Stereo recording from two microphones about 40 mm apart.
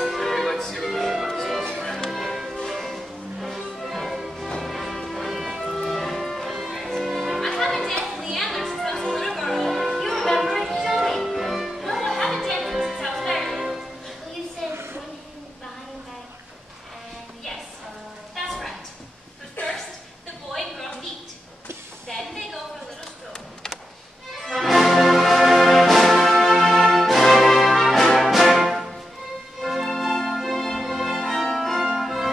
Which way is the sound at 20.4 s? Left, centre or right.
Centre.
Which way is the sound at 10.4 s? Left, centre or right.
Centre.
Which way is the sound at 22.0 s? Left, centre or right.
Centre.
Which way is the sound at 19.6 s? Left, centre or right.
Left.